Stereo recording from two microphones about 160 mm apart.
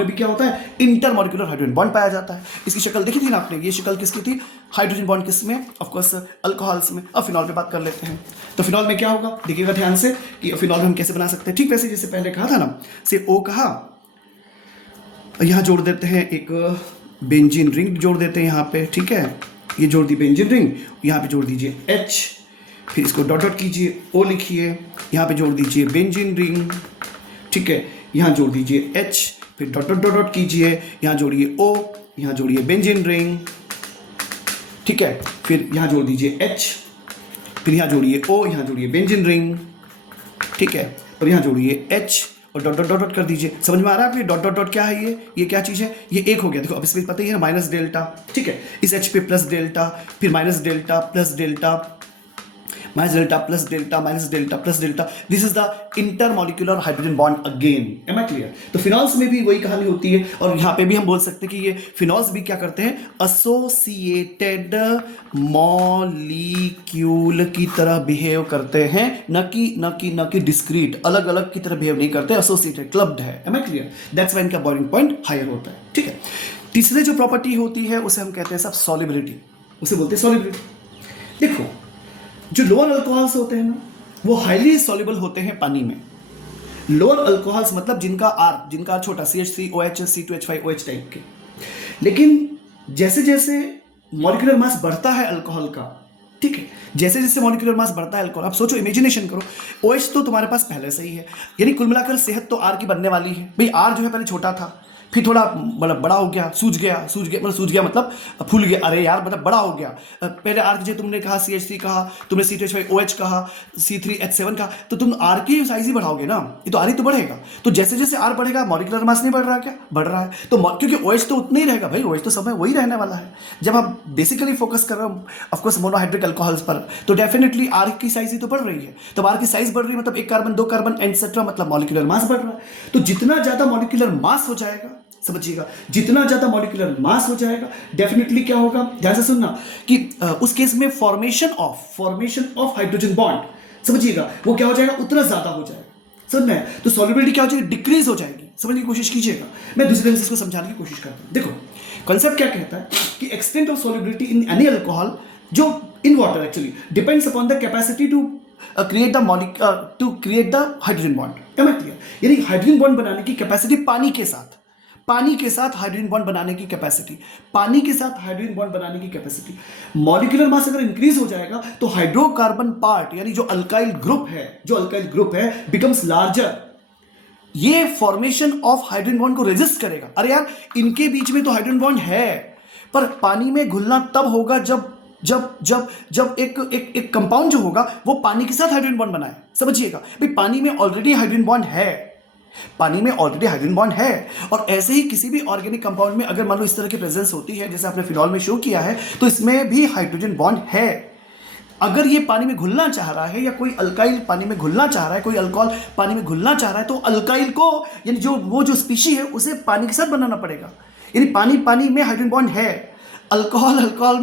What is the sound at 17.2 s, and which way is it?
Speech, 65° left (ahead or behind).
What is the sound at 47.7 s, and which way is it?
Speech, 60° left (ahead or behind).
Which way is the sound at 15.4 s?
65° left (ahead or behind).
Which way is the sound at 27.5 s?
65° left (ahead or behind).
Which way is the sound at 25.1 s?
55° left (ahead or behind).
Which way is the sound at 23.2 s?
60° left (ahead or behind).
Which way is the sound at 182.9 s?
25° left (ahead or behind).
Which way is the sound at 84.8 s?
50° left (ahead or behind).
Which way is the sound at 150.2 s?
45° left (ahead or behind).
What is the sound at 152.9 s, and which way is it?
Speech, 60° left (ahead or behind).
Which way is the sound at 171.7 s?
40° left (ahead or behind).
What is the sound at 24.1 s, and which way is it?
Speech, 70° left (ahead or behind).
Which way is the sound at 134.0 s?
45° left (ahead or behind).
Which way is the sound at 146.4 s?
50° left (ahead or behind).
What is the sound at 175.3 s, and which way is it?
Speech, 50° left (ahead or behind).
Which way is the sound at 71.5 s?
30° left (ahead or behind).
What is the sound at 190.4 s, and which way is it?
A man's voice, 35° left (ahead or behind).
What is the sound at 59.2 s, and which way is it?
Speech, 60° left (ahead or behind).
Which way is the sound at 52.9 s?
55° left (ahead or behind).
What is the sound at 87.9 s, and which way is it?
Speech, 45° left (ahead or behind).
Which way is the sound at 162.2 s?
55° left (ahead or behind).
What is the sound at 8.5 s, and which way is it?
Speech, 40° left (ahead or behind).